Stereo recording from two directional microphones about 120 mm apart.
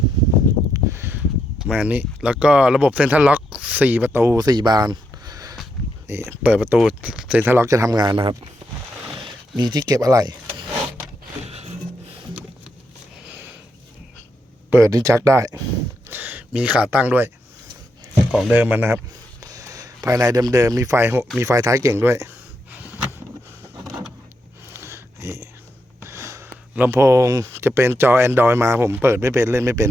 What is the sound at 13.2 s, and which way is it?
Sniff, 15° right (ahead or behind).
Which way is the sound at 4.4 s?
35° right (ahead or behind).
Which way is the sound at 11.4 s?
60° right (ahead or behind).